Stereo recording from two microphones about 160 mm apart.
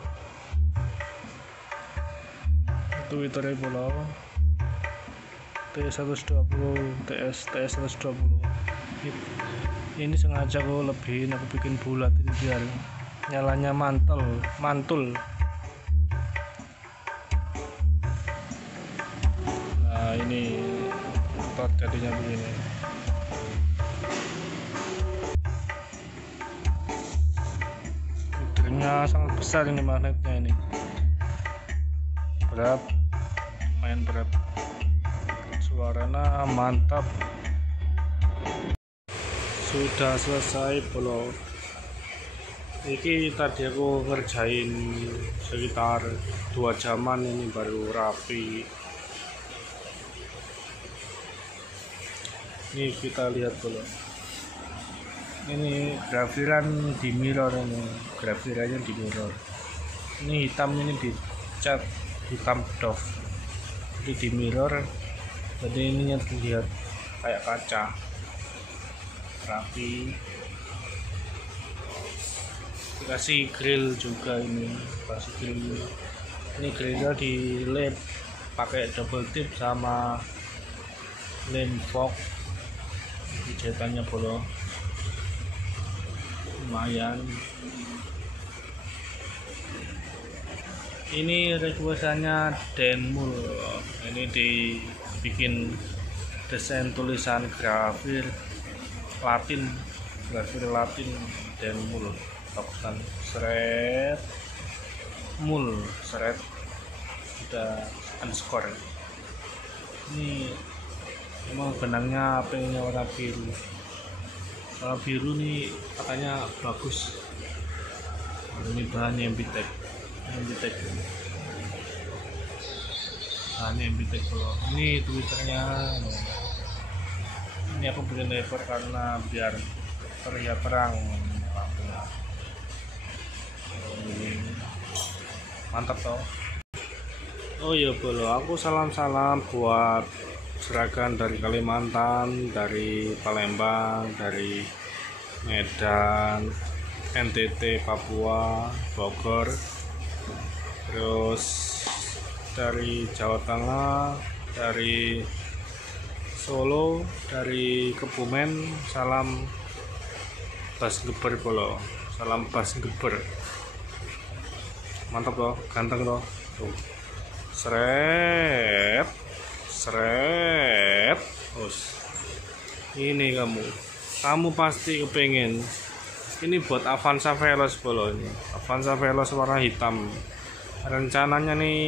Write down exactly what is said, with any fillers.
Twitternya pulau T seratus dua puluh T S T S seratus dua puluh. Ini sengaja aku lebihin, aku bikin bulat ini biar nyalanya mantul mantul. Nah ini tot jadinya begini. Fiturnya sangat besar ini magnetnya, ini berat, main berat, suaranya mantap. Sudah selesai bro. Ini tadi aku ngerjain sekitar dua jaman, ini baru rapi. Ini kita lihat dulu. Ini grafiran di mirror, ini grafirannya di mirror. Ini hitam, ini dicat hitam doff. Jadi di mirror, jadi ininya terlihat kayak kaca. Rapi, dikasih grill juga, ini kasih grill. Ini grillnya di lem pakai double tip sama lem fog. Jahitannya bolong lumayan. Ini requestannya Denmul, ini dibikin desain tulisan grafir Latin, grafir Latin Denmul, tulisan seret mul seret udah underscore. Ini emang benangnya pengennya warna biru, warna biru nih katanya bagus. Ini bahannya Embitek, Embitek bahannya Embitek loh. Ini Twitternya. Ini aku bikin lebar karena biar terlihat terang. Mantap toh. Oh iya bro, aku salam-salam buat Seragan dari Kalimantan, dari Palembang, dari Medan, N T T, Papua, Bogor, terus dari Jawa Tengah, dari Solo, dari Kebumen. Salam Bas Geber bolo, salam Bas Geber. Mantap loh, ganteng loh. Tuh. Seret, seret. Us. Ini kamu, kamu pasti kepengen. Ini buat Avanza Veloz bolo, ini Avanza Veloz warna hitam. Rencananya nih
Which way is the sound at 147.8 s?
15° left (ahead or behind).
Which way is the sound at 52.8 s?
Centre (ahead or behind).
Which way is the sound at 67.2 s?
5° right (ahead or behind).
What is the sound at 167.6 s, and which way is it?
Speech, 5° left (ahead or behind).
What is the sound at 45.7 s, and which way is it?
Speech, 10° left (ahead or behind).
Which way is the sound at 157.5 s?
Centre (ahead or behind).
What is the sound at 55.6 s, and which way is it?
Speech, 10° right (ahead or behind).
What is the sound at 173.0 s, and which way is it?
Speech, 15° right (ahead or behind).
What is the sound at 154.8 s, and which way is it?
Speech, centre (ahead or behind).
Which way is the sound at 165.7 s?
10° left (ahead or behind).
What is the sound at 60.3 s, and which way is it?
Speech, 5° right (ahead or behind).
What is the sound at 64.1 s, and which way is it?
Speech, 5° right (ahead or behind).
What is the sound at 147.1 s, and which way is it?
Speech, centre (ahead or behind).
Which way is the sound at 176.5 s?
Centre (ahead or behind).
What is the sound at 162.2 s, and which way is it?
A man's voice, 15° left (ahead or behind).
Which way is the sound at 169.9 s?
10° left (ahead or behind).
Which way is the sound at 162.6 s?
Centre (ahead or behind).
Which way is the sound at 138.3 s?
15° left (ahead or behind).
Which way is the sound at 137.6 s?
Centre (ahead or behind).